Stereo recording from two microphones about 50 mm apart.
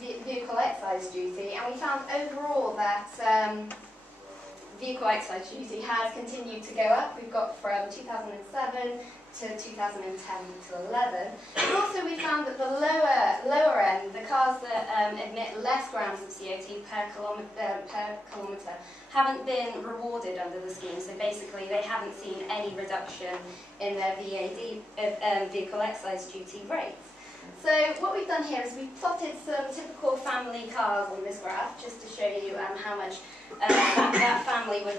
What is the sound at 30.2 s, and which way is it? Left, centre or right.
A woman's voice, centre.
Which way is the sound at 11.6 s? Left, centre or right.
Centre.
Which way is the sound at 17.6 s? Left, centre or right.
Centre.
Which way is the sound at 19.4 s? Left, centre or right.
Centre.